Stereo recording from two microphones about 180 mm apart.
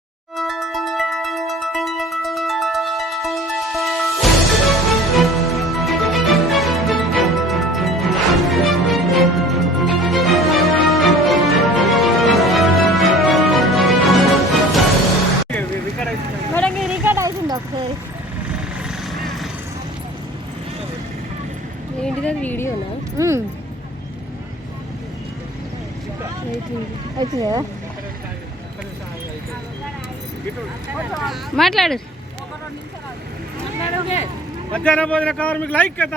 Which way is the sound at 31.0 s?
Centre (ahead or behind).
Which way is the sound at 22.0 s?
5° left (ahead or behind).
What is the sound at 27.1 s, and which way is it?
Speech, 20° right (ahead or behind).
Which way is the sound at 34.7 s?
5° left (ahead or behind).